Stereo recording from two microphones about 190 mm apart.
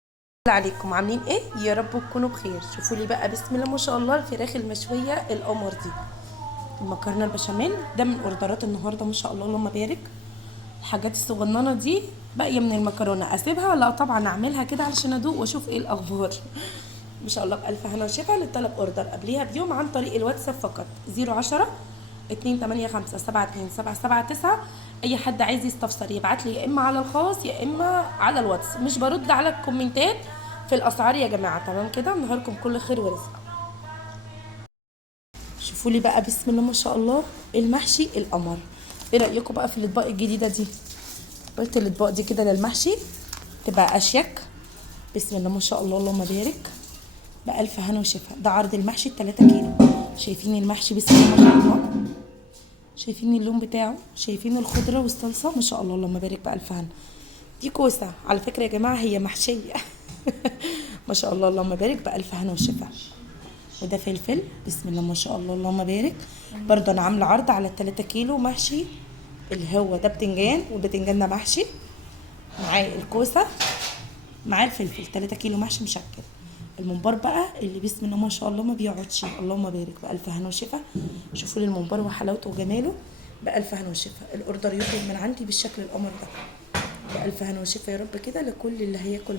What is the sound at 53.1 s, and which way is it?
Speech, 25° left (ahead or behind).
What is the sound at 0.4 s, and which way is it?
A woman's voice, 15° left (ahead or behind).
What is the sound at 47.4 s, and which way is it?
Speech, 35° left (ahead or behind).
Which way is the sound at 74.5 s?
35° left (ahead or behind).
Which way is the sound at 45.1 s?
30° left (ahead or behind).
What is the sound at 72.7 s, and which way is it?
Speech, 40° left (ahead or behind).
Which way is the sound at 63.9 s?
35° left (ahead or behind).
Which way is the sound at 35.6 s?
35° left (ahead or behind).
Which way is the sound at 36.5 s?
35° left (ahead or behind).